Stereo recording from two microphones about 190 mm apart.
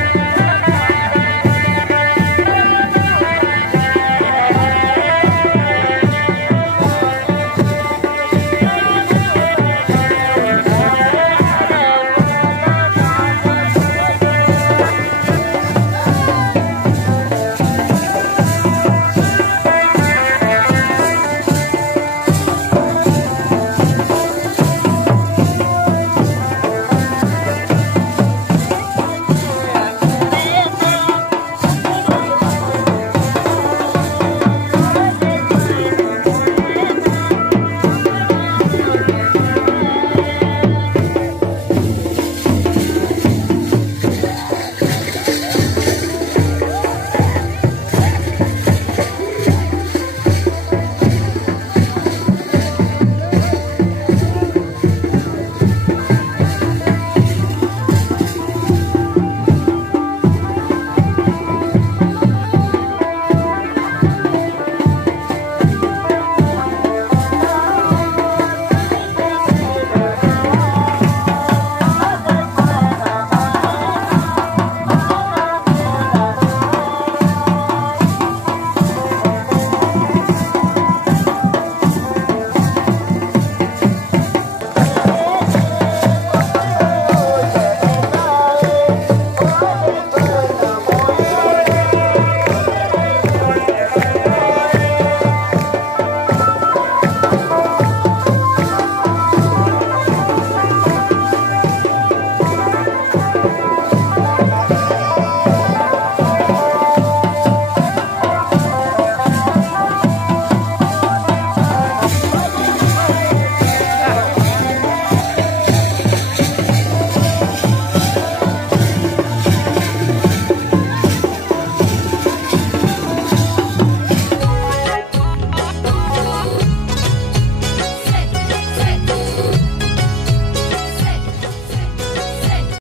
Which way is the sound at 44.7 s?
60° right (ahead or behind).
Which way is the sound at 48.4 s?
55° right (ahead or behind).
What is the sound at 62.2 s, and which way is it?
Music, 55° right (ahead or behind).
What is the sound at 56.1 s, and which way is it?
Music, 55° right (ahead or behind).